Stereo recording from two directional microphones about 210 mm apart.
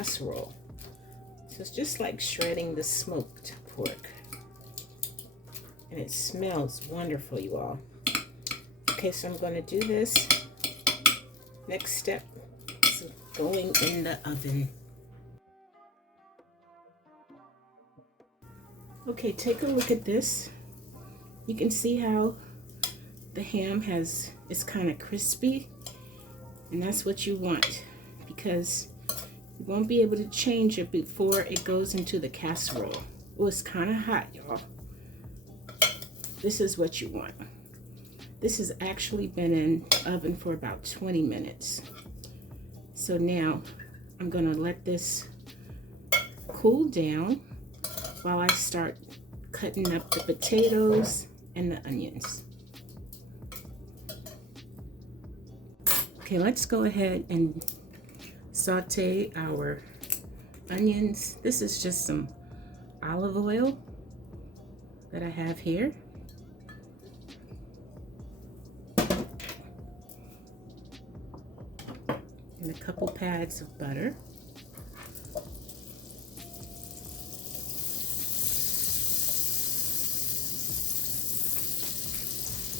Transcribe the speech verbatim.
casserole. So it's just like shredding the smoked pork. And it smells wonderful, you all. Okay, so I'm going to do this. Next step is going in the oven. Okay, take a look at this. You can see how the ham has, it's kind of crispy. And that's what you want, because you won't be able to change it before it goes into the casserole. Oh, it's kind of hot, y'all. This is what you want. This has actually been in the oven for about twenty minutes. So now I'm gonna let this cool down while I start cutting up the potatoes and the onions. Okay, let's go ahead and saute our onions. This is just some olive oil that I have here. And a couple pads of butter.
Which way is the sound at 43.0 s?
40° right (ahead or behind).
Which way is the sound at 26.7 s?
40° right (ahead or behind).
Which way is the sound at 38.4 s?
40° right (ahead or behind).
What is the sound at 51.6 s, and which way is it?
Speech, 45° right (ahead or behind).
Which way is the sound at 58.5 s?
50° right (ahead or behind).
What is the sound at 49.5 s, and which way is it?
Dishes, 40° right (ahead or behind).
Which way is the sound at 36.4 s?
40° right (ahead or behind).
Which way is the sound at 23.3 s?
40° right (ahead or behind).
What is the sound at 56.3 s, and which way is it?
Speech, 45° right (ahead or behind).